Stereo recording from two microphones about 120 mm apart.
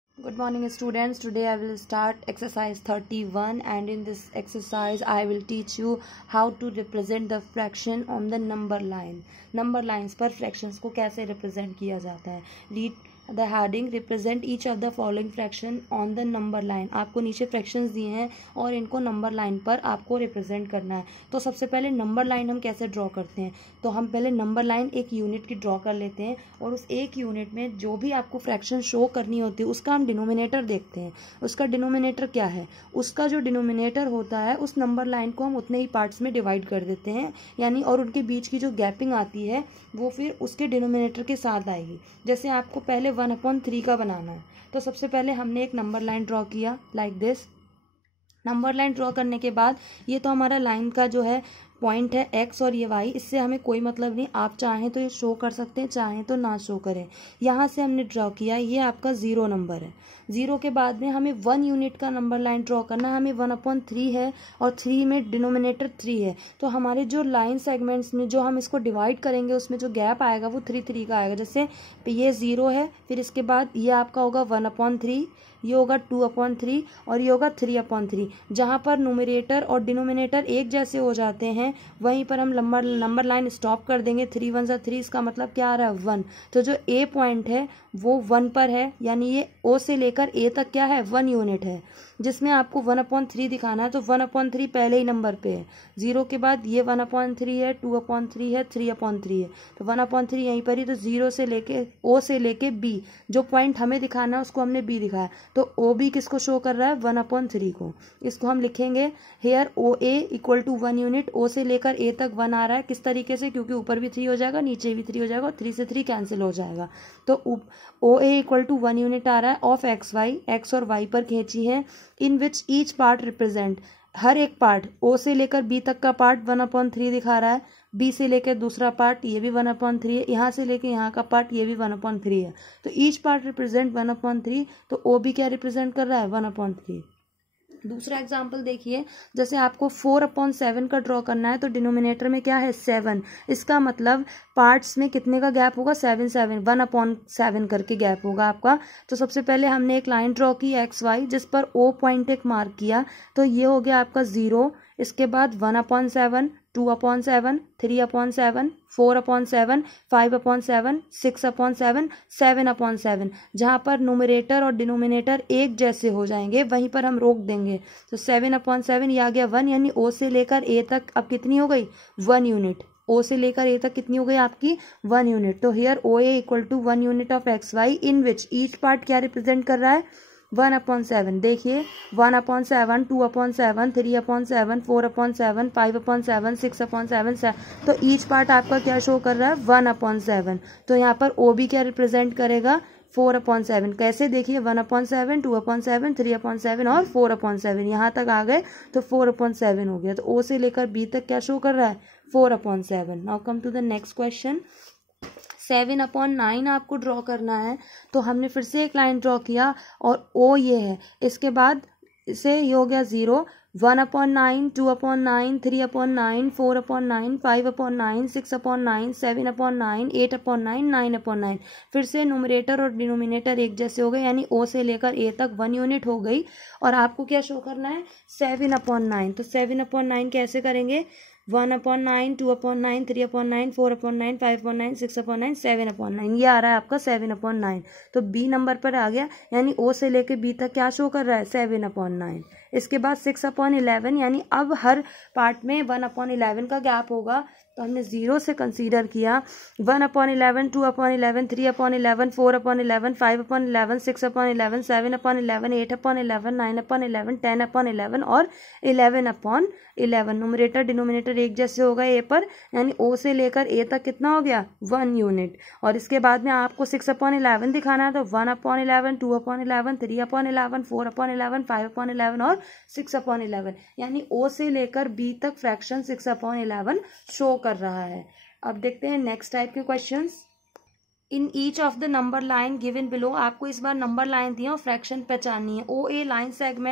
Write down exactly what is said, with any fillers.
Good morning students. Today I will start exercise thirty-one, and in this exercise I will teach you how to represent the fraction on the number line. Number lines पर fractions को कैसे represent किया जाता है. Read the heading, represent each of the following fraction on the number line. आपको नीचे fractions दिए हैं और इनको number line पर आपको represent करना है. तो सबसे पहले number line हम कैसे draw करते हैं, तो हम पहले number line एक unit की draw कर लेते हैं और उस एक unit में जो भी आपको fraction show करनी होती है उसका हम denominator देखते हैं. उसका denominator क्या है, उसका जो denominator होता है उस number line को हम उतने ही parts में divide कर देते हैं, यानी और उनके बीच की जो गैपिंग आती है वो फिर उसके denominator के साथ आएगी. जैसे आपको पहले वन अपॉन थ्री का बनाना है, तो सबसे पहले हमने एक नंबर लाइन ड्रॉ किया like this. Number line draw करने के बाद ये तो हमारा लाइन का जो है पॉइंट है एक्स और ये वाई, इससे हमें कोई मतलब नहीं. आप चाहें तो ये शो कर सकते हैं, चाहें तो ना शो करें. यहाँ से हमने ड्रॉ किया, ये आपका ज़ीरो नंबर है. ज़ीरो के बाद में हमें वन यूनिट का नंबर लाइन ड्रॉ करना है. हमें वन अपॉन थ्री है और थ्री में डिनोमिनेटर थ्री है, तो हमारे जो लाइन सेगमेंट्स में जो हम इसको डिवाइड करेंगे उसमें जो गैप आएगा वो थ्री थ्री का आएगा. जैसे ये ज़ीरो है, फिर इसके बाद ये आपका होगा वन अपॉन थ्री, ये होगा टू अपॉन थ्री और ये होगा थ्री अपॉन थ्री. जहाँ पर न्यूमरेटर और डिनोमिनेटर एक जैसे हो जाते हैं वहीं पर हम नंबर नंबर लाइन स्टॉप कर देंगे. थ्री वन सा थ्री, इसका मतलब क्या आ रहा है, वन. तो जो ए पॉइंट है वो वन पर है, यानी ये ओ से लेकर ए तक क्या है, वन यूनिट है. जिसमें आपको वन अपॉन थ्री दिखाना है, तो वन अपॉन थ्री पहले ही नंबर पे है. जीरो के बाद ये वन अपॉन थ्री है, टू अपॉन थ्री है, थ्री अपॉन थ्री है, तो वन अपॉन थ्री यहीं पर ही. तो जीरो से लेके ओ से लेके बी, जो पॉइंट हमें दिखाना है उसको हमने बी दिखाया, तो ओ बी किसको शो कर रहा है, वन अपॉन थ्री को. इसको हम लिखेंगे hair O A equal to one unit. ओ से लेकर ए तक वन आ रहा है. किस तरीके से, क्योंकि ऊपर भी थ्री हो जाएगा नीचे भी थ्री हो जाएगा और थ्री से थ्री कैंसिल हो जाएगा. तो ओ ए इक्वल टू वन यूनिट आ रहा है ऑफ एक्स वाई. एक्स और वाई पर खींची है, इन विच ईच पार्ट रिप्रेजेंट, हर एक पार्ट ओ से लेकर बी तक का पार्ट वन अपॉन थ्री दिखा रहा है. बी से लेकर दूसरा पार्ट ये भी वन अपॉन थ्री है, यहाँ से लेकर यहाँ का पार्ट ये भी वन अपॉन थ्री है. तो each part represent one upon three, तो ओ बी क्या रिप्रेजेंट कर रहा है, वन अपॉन थ्री. दूसरा एग्जाम्पल देखिए, जैसे आपको फोर अपॉन सेवन का ड्रॉ करना है, तो डिनोमिनेटर में क्या है, सेवन. इसका मतलब पार्ट्स में कितने का गैप होगा, seven seven, one upon seven करके गैप होगा आपका. तो सबसे पहले हमने एक लाइन ड्रॉ की एक्स वाई, जिस पर ओ पॉइंट एक मार्क किया, तो ये हो गया आपका जीरो. इसके बाद one upon seven, two upon seven, three upon seven, four upon seven, five upon seven, six upon seven, seven upon seven. जहाँ पर न्यूमरेटर और डिनोमिनेटर एक जैसे हो जाएंगे वहीं पर हम रोक देंगे. तो सेवन अपॉन सेवन ये आ गया वन, यानी ओ से लेकर ए तक अब कितनी हो गई, वन यूनिट. ओ से लेकर ए तक कितनी हो गई आपकी, वन यूनिट. तो here O A equal to one unit of x Y, in which each part क्या रिप्रेजेंट कर रहा है, वन अपॉन सेवन. देखिए one upon seven, two upon seven, three upon seven, four upon seven, five upon seven, six upon seven, तो each part आपका क्या show कर रहा है, वन अपॉन सेवन. तो यहाँ पर ओ बी क्या रिप्रेजेंट करेगा, फोर अपॉन सेवन. कैसे, देखिए one upon seven, two upon seven, three upon seven और फोर अपॉन सेवन, यहाँ तक आ गए तो फोर अपॉन सेवन हो गया. तो ओ से लेकर बी तक क्या शो कर रहा है, four upon seven. Now come to the next question. Seven upon nine आपको ड्रॉ करना है, तो हमने फिर से एक लाइन ड्रॉ किया और ओ ये है. इसके बाद इसे ये हो गया zero, one upon nine, two upon nine, three upon nine, four upon nine, five upon nine, six upon nine, seven upon nine, eight upon nine, nine upon nine. फिर से न्यूमरेटर और डिनोमिनेटर एक जैसे हो गए, यानी ओ से लेकर ए तक वन यूनिट हो गई. और आपको क्या शो करना है, सेवन अपॉन नाइन. तो सेवन अपॉन नाइन कैसे करेंगे, one upon nine, two upon nine, three upon nine, four upon nine, five upon nine, six upon nine, seven upon nine. ये आ रहा है आपका सेवन अपॉन नाइन. तो बी नंबर पर आ गया, यानी ओ से लेके बी तक क्या शो कर रहा है, सेवन अपॉन नाइन. इसके बाद सिक्स अपॉन इलेवन, यानी अब हर पार्ट में वन अपॉन इलेवन का गैप होगा. तो हमने जीरो से कंसीडर किया, one upon eleven, two upon eleven, three upon eleven, four upon eleven, five upon eleven, six upon eleven, seven upon eleven, eight upon eleven, nine upon eleven, ten upon eleven और eleven upon eleven. Numerator denominator एक जैसे होगा ए पर, यानी ओ से लेकर ए तक कितना हो गया, वन यूनिट. और इसके बाद में आपको सिक्स अपॉन इलेवन दिखाना है, तो one upon eleven, two upon eleven, three upon eleven, four upon eleven, five upon eleven और सिक्स अपॉन इलेवन. यानी ओ से लेकर बी तक fraction six upon eleven show कर रहा है. अब देखते हैं नेक्स्ट टाइप के questions. In each of the number line given below, आपको इस बार नंबर लाइन दी है और फ्रैक्शन पहचाननी है. ओ ए लाइन सेगमेंट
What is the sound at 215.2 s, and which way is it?
A woman's voice, 30° right (ahead or behind).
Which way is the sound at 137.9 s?
45° right (ahead or behind).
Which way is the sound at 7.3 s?
30° right (ahead or behind).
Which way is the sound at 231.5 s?
80° right.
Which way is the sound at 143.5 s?
30° right (ahead or behind).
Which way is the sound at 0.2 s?
35° right (ahead or behind).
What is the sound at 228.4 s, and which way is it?
Speech, 25° right (ahead or behind).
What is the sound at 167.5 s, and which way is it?
A woman's voice, 40° right (ahead or behind).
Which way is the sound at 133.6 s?
30° right (ahead or behind).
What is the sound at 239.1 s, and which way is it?
Speech, 25° right (ahead or behind).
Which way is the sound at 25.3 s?
70° right (ahead or behind).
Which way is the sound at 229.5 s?
65° right (ahead or behind).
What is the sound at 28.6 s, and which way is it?
Speech, 35° right (ahead or behind).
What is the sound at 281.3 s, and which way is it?
A woman's voice, 40° right (ahead or behind).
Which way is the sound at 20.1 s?
70° right (ahead or behind).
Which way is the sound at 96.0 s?
40° right (ahead or behind).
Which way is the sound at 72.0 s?
45° right (ahead or behind).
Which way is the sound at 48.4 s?
40° right (ahead or behind).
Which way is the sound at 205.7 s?
40° right (ahead or behind).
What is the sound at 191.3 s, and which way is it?
A woman's voice, 35° right (ahead or behind).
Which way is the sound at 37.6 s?
35° right (ahead or behind).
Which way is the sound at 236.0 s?
40° right (ahead or behind).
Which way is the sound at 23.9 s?
45° right (ahead or behind).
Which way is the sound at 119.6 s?
40° right (ahead or behind).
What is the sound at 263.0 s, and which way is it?
A woman's voice, 30° right (ahead or behind).